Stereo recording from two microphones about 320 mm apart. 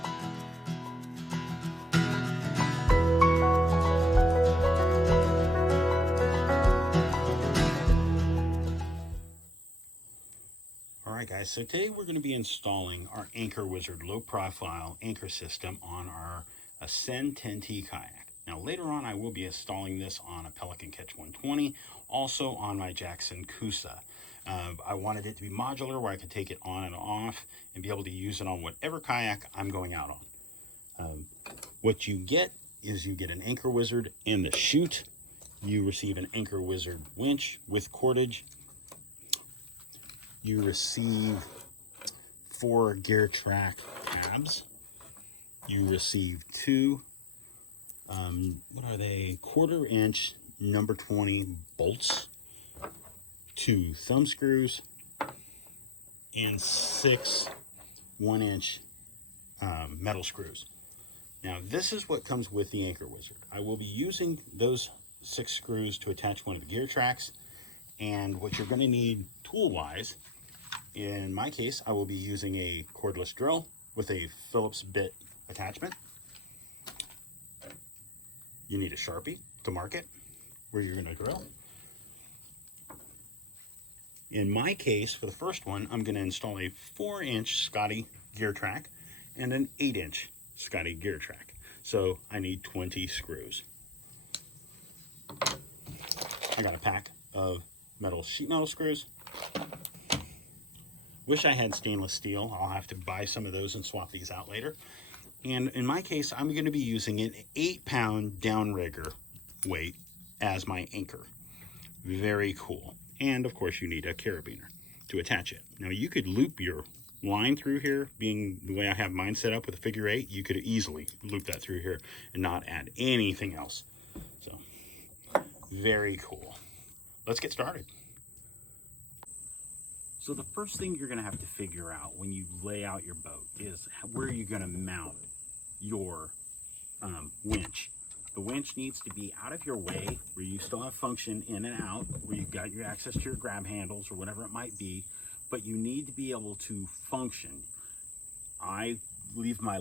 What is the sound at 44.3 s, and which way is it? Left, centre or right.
Mechanisms, centre.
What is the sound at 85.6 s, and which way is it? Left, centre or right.
Speech, centre.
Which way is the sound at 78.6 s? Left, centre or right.
Centre.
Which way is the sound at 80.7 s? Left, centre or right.
Centre.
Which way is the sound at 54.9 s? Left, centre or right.
Centre.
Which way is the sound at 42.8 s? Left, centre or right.
Centre.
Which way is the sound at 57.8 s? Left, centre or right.
Centre.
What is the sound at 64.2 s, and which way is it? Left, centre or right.
Speech, centre.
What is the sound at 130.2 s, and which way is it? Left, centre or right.
Cricket, centre.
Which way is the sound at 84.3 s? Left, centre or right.
Right.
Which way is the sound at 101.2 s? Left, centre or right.
Centre.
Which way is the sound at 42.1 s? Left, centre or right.
Centre.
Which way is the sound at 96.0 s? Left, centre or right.
Centre.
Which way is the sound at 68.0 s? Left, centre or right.
Centre.